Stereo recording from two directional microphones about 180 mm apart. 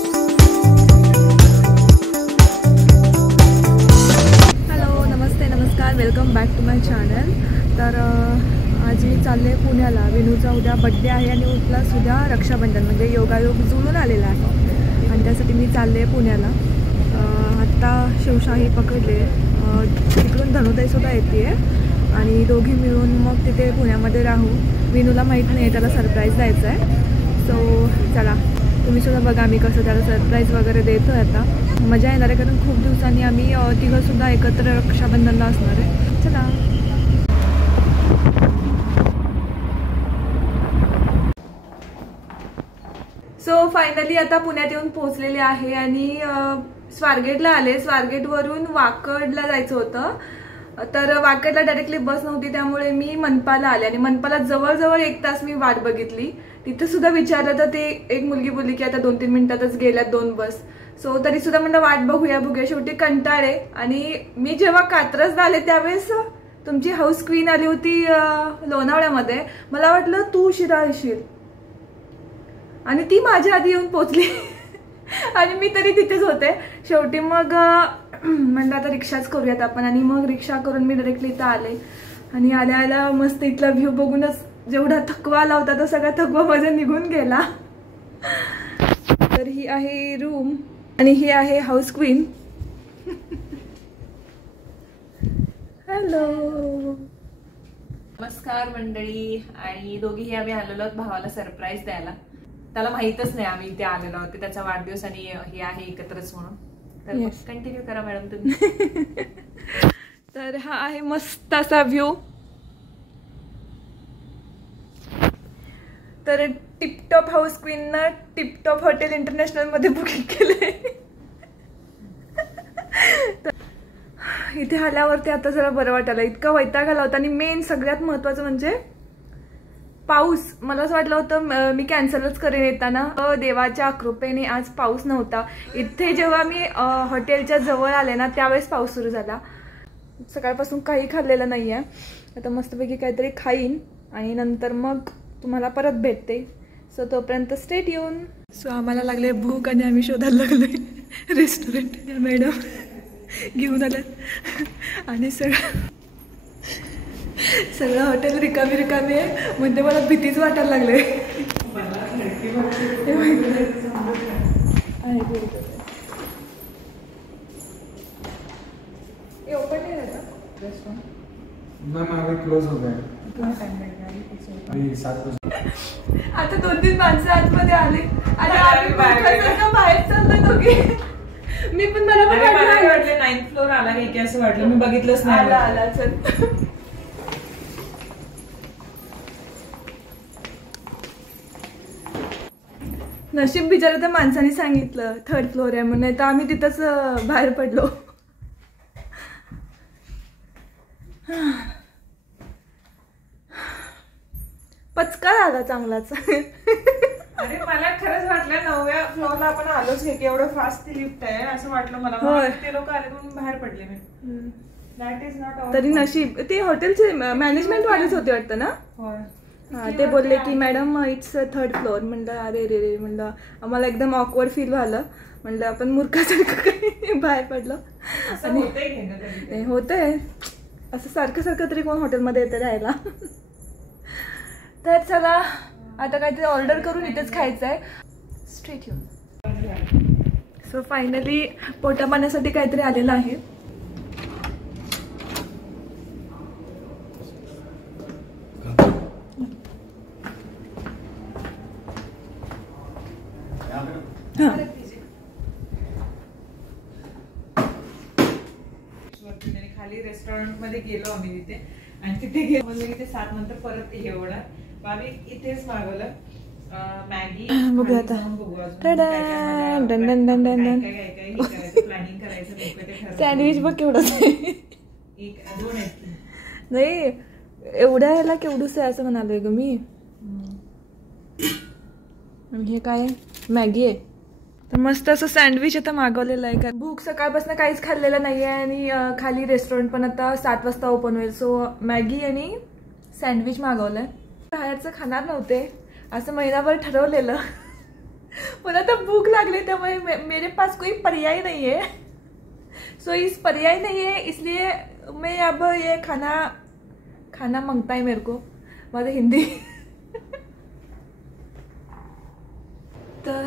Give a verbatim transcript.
Hello, नमस्ते, नमस्कार, welcome back to my channel. तर आज मी चालले पुण्याला. विनूचा उद्या बड्डे आहे आणि प्लस उद्या रक्षाबंधन म्हणजे योगायोग जुळून आलेला आहे आणि त्यासाठी मी चालले पुण्याला. आत्ता शिवशाही पकडले, तिकडून धनुताईसुद्धा येते आणि दोघी मिळून मग तिथे पुण्यामध्ये राहू. विनूला माहीत नाही, त्याला सरप्राईज द्यायचं आहे. सो चला, तुम्हीसुद्धा बघा आम्ही कसं त्याला सरप्राईज वगैरे देतो आहे. आता मजा येणार आहे कारण खूप दिवसांनी आम्ही तिघंसुद्धा एकत्र रक्षाबंधनला असणार आहे. चला. सो फायनली आता पुण्यात येऊन पोहोचलेले आहे आणि स्वारगेटला आले. स्वारगेटवरून वाकडला जायचं होतं, तर वाकडला डायरेक्टली बस नव्हती, त्यामुळे मी मनपाला आले आणि मनपाला जवळजवळ एक तास मी वाट बघितली. तिथं सुद्धा विचारलं तर ते एक मुलगी बोलली की आता दोन तीन मिनिटातच गेल्यात दोन बस. सो तरी सुद्धा म्हणलं वाट बघूया बघूया शेवटी कंटाळे. आणि मी जेव्हा कात्रजला आले त्यावेळेस तुमची हाऊस क्वीन आली होती लोणावळ्यामध्ये. मला वाटलं तू उशिरा येशील आणि ती माझ्या आधी येऊन पोचली आणि मी तरी तिथेच होते. शेवटी मग म्हणलं आता रिक्षाच करूयात आपण आणि मग रिक्षा करून मी डायरेक्टली इथं आले. आणि आल्या आल्या मस्त इथला व्ह्यू बघूनच जेवढा थकवा आला होता तो सगळा थकवा माझा निघून गेला. तर ही आहे रूम आणि ही आहे हाऊस क्वीन. हॅलो, नमस्कार मंडळी. आणि दोघीही आम्ही आलेलो आहोत भावाला सरप्राईज द्यायला. त्याला माहितच नाही आम्ही इथे आलेलो आहोत, त्याचा वाढदिवस आणि हे आहे एकत्रच म्हणून. तर कंटिन्यू करा मॅडम तुम्ही. तर हा आहे मस्त असा व्ह्यू. तर tiptop house क्वीननं tiptop hotel international मध्ये बुकिंग केलंय. इथे आल्यावरती आता जरा बरं वाटायला. इतका वैताग आला होता आणि मेन सगळ्यात महत्वाचं म्हणजे पाऊस. मला असं वाटलं होतं मी कॅन्सलच करेन येताना. देवाच्या कृपेने आज पाऊस नव्हता. इथे जेव्हा मी हॉटेलच्या जवळ आले ना त्यावेळेस पाऊस सुरू झाला. सकाळपासून काही खाल्लेलं नाही आहे. आता मस्तपैकी काहीतरी खाईन आणि नंतर मग तुम्हाला परत भेटते. सो तोपर्यंत स्टेट येऊन. सो आम्हाला लागले भूक आणि आम्ही शोधायला लागलोय रेस्टॉरंट. या मॅडम घेऊन आल्यात आणि सगळं सगळं हॉटेल रिकामी रिकामी आहे म्हणजे मला भीतीच वाटायला लागले. ये ओपन नहीं रहता रेस्टोरेंट? मैम अभी क्लोज हो गया. कितना टाइम लगेगा? अभी सात बजे. आता दोन तीन माणसं आतमध्ये आले आणि आम्ही बाहेर बाहेर चाललो दोघे. मी पण मला पण वाटलं नाइन्थ फ्लोर आला की काय असं वाटलं. मी बघितलंच नाही. आला आला चल. नशीब बिचारा त्या माणसाने सांगितलं थर्ड फ्लोर आहे म्हणून, तर आम्ही तिथंच बाहेर पडलो. पचका झाला चांगलाच. अरे मला खरंच वाटलं नवव्या फ्लोअरला आपण आलोच की एवढं फास्ट ती लिफ्ट आहे असं वाटलं मला. ते लोक आले म्हणून बाहेर पडले मी. That is not. तरी नशीब ते हॉटेलचे मॅनेजमेंट वालेच होते वाटतं ना. हा ते बोलले की मॅडम इट्स थर्ड फ्लोअर. म्हणलं अरे रे रे म्हणलं आम्हाला एकदम ऑकवर्ड फील झालं. म्हणलं आपण मूर्खासारखं काही बाहेर पडलो. आणि होतंय असं सारखं सारखं तरी कोण हॉटेलमध्ये येते राहायला. तर चला आता काहीतरी ऑर्डर करून इथेच खायचं आहे. स्ट्रेट येऊन. सो फायनली पोटा पाण्यासाठी काहीतरी आलेलं आहे. खाली रेस्टॉरंट मध्ये गेलो आम्ही तिथे आणि तिथे गेलो म्हणजे तिथे सात नंतर परत हे होणार. आम्ही इथेच मागवलं मॅगी. बघूया आता प्लॅनिंग करायचं. सँडविच बघ केवढं दोन आहेत नाही एवढ्या ह्याला केवढंच आहे असं म्हणालोय ग मी. हे काय मॅगी आहे. तर मस्त असं सँडविच आता मागवलेलं आहे. काय भूक सकाळपासून काहीच खाल्लेलं नाही आहे आणि खाली रेस्टॉरंट पण आता सात वाजता ओपन होईल. सो मॅगी आणि सँडविच मागवलंय. बाहेरचं खाणार नव्हते असं महिनाभर ठरवलेलं पण आता भूक लागली त्यामुळे मेरे पास कोई पर्याय नहीं है. सो इस पर्याय नहीं है इसलिए मैं अब ये खाना खाना मांगता है मेरे को. माझं हिंदी. तर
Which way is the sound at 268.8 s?
15° right (ahead or behind).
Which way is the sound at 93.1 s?
15° left (ahead or behind).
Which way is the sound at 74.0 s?
15° left (ahead or behind).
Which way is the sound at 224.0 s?
15° left (ahead or behind).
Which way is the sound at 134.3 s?
10° left (ahead or behind).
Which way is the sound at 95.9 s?
15° left (ahead or behind).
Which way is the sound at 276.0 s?
15° right (ahead or behind).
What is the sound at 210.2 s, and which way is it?
A woman's voice, centre (ahead or behind).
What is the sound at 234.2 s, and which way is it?
A woman's voice, 15° left (ahead or behind).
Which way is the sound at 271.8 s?
30° right (ahead or behind).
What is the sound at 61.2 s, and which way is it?
A woman's voice, 5° left (ahead or behind).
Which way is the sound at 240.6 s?
15° left (ahead or behind).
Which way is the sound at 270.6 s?
15° right (ahead or behind).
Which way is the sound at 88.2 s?
15° left (ahead or behind).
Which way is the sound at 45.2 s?
15° left (ahead or behind).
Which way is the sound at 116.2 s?
5° left (ahead or behind).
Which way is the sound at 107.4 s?
Centre (ahead or behind).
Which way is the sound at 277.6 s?
15° right (ahead or behind).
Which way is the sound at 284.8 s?
Centre (ahead or behind).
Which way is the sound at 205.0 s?
15° left (ahead or behind).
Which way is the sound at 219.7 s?
15° left (ahead or behind).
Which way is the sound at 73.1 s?
Centre (ahead or behind).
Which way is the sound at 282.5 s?
20° right (ahead or behind).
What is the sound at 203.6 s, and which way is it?
Gasp, 15° left (ahead or behind).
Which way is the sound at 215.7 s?
15° left (ahead or behind).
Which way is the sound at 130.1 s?
15° left (ahead or behind).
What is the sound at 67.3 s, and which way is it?
A woman's voice, 15° left (ahead or behind).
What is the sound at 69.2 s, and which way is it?
A woman's voice, 15° left (ahead or behind).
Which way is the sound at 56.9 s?
15° left (ahead or behind).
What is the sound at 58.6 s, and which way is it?
A woman's voice, 15° left (ahead or behind).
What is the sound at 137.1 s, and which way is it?
A woman's voice, 5° left (ahead or behind).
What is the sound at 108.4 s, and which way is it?
Speech, 15° left (ahead or behind).